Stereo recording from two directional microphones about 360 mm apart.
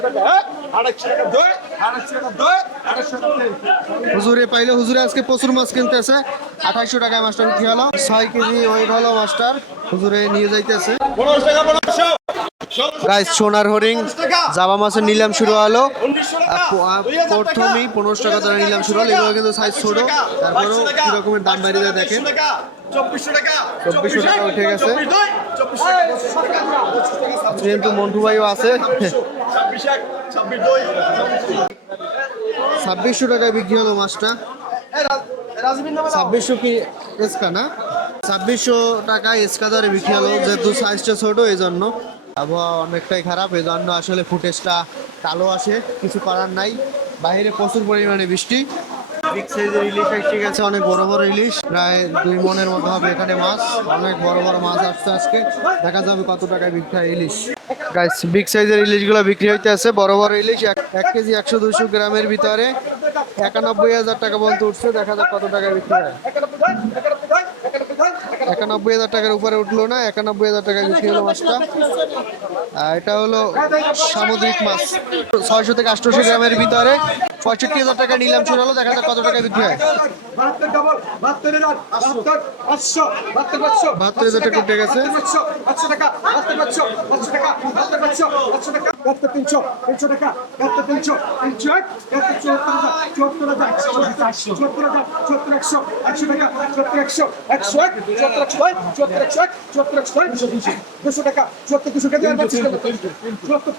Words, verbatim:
হুজুরে পাইলে হুজুরে আজকে প্রচুর মাছ কিনতেছে। আঠাইশো টাকায় মাছটা বিক্রি হলো। ছয় কেজি ওয়েট হলো মাছটার। হুজুরে নিয়ে যাইতেছে। গাইস সোনার হরিং জাবা মাছের নিলাম শুরু হলো। প্রথমেই পনেরোশো টাকা ধরে নিলাম শুরু হলো। এগুলো কিন্তু সাইজ ছোট, তারপরেও কি রকমের দাম বাইরে যায় দেখেন। চব্বিশশো টাকা উঠে গেছে। যেহেতু মন্টু ভাইও আছে, ছাব্বিশশো টাকায় বিক্রি হলো মাছটা। ছাব্বিশশো কি এসকা না, ছাব্বিশশো টাকায় এসকা ধরে বিক্রি হলো। যেহেতু সাইজটা ছোট এই জন্য, আবহাওয়া অনেকটাই খারাপ, এই জন্য আসলে ফুটেজটা কালো আসে, কিছু করার নাই। বাইরে প্রচুর পরিমাণে বৃষ্টি। বিগ সাইজের ইলিশ ঠিক আছে, অনেক বড় বড় ইলিশ, প্রায় দুই মনের মতো হবে এখানে মাছ। অনেক বড় বড় মাছ আসছে আজকে, দেখা যাবে কত টাকায় বিক্রি হয় ইলিশ। গাইস বিগ সাইজের ইলিশগুলো বিক্রি হইতে আছে। বড় বড় ইলিশ এক কেজি একশো দুইশো গ্রামের ভিতরে একানব্বই হাজার টাকা পর্যন্ত উঠছে। দেখা যাক কত টাকায় বিক্রি হয়। একানব্বই হাজার টাকার উপরে উঠলো না, একানব্বই হাজার টাকায় বিক্রি হলো মাছটা। এটা হলো সামুদ্রিক মাছ, ছয়শো থেকে আটশোশো গ্রামের ভিতরে পঁয়ষট্টি হাজার টাকা নিলাম শুরু হলো। দেখা যাক কত টাকায় বিক্রি হয়। বাহাত্তর হাজার টাকা উঠে গেছে।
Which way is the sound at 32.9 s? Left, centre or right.
Right.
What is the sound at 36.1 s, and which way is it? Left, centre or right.
Speech, right.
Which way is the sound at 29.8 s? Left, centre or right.
Left.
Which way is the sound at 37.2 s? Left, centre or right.
Right.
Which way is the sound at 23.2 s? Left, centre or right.
Left.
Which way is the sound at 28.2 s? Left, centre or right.
Centre.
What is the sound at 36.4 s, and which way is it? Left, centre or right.
A man's voice, centre.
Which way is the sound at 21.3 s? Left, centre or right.
Right.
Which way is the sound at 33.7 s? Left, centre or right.
Right.